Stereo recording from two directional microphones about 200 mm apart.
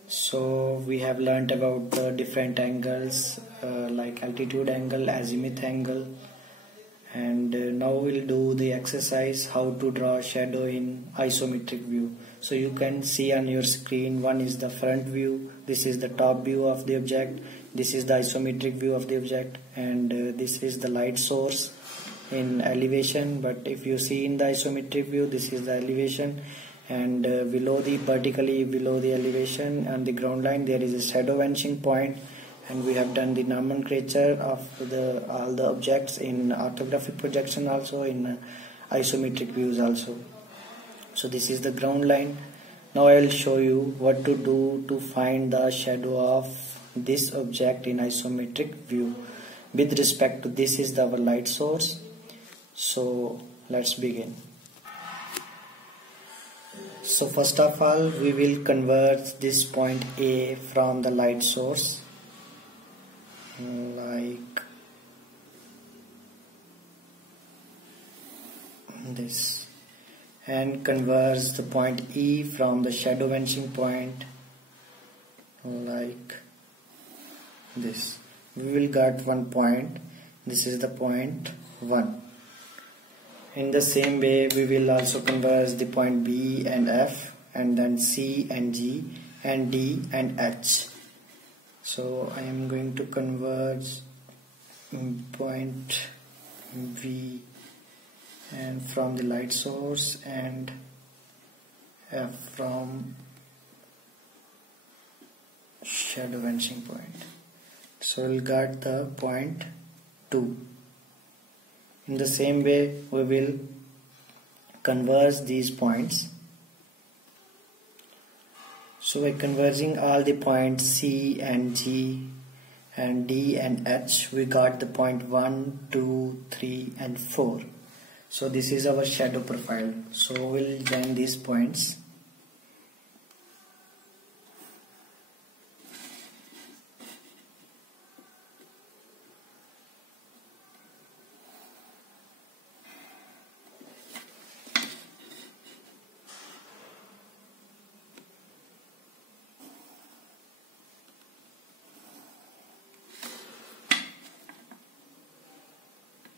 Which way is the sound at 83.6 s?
40° right (ahead or behind).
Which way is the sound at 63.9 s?
40° right (ahead or behind).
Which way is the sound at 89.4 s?
40° right (ahead or behind).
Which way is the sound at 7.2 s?
40° right (ahead or behind).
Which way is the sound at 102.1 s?
40° right (ahead or behind).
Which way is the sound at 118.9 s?
40° right (ahead or behind).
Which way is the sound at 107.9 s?
45° right (ahead or behind).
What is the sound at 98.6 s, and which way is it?
Speech, 45° right (ahead or behind).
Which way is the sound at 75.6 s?
40° right (ahead or behind).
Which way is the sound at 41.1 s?
40° right (ahead or behind).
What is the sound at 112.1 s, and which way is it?
Speech, 45° right (ahead or behind).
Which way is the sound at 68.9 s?
40° right (ahead or behind).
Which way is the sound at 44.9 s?
35° right (ahead or behind).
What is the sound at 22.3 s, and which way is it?
Speech, 40° right (ahead or behind).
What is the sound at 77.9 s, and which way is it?
Speech, 40° right (ahead or behind).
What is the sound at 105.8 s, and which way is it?
Speech, 40° right (ahead or behind).